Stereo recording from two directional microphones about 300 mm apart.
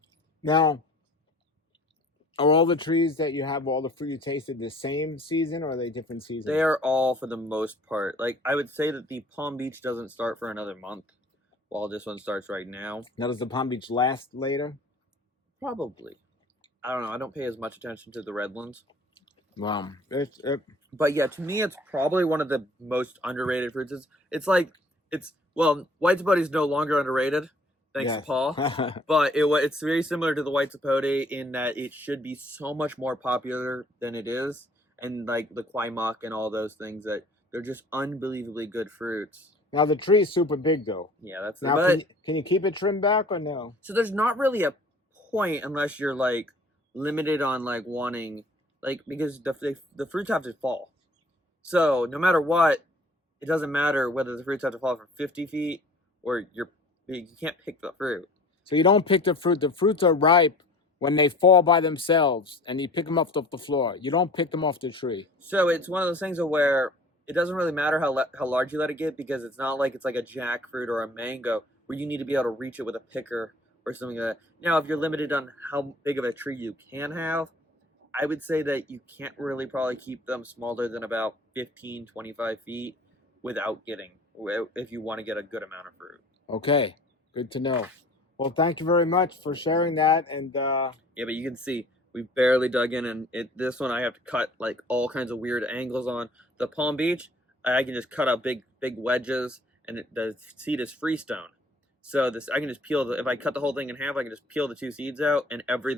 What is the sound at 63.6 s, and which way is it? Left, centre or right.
Speech, centre.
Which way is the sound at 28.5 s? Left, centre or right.
Centre.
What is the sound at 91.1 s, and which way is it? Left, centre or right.
Speech, centre.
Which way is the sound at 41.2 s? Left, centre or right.
Centre.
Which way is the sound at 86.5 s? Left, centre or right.
Centre.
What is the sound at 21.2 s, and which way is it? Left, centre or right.
Speech, centre.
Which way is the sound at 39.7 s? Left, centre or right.
Centre.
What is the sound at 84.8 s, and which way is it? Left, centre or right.
Speech, centre.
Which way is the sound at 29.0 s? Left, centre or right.
Centre.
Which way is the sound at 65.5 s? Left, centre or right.
Centre.